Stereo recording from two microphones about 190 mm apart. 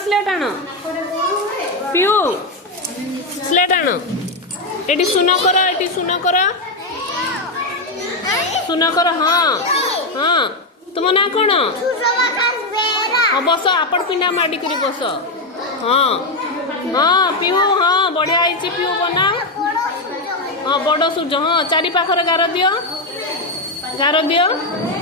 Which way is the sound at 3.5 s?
40° left (ahead or behind).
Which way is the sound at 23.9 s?
25° left (ahead or behind).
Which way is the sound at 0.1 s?
Centre (ahead or behind).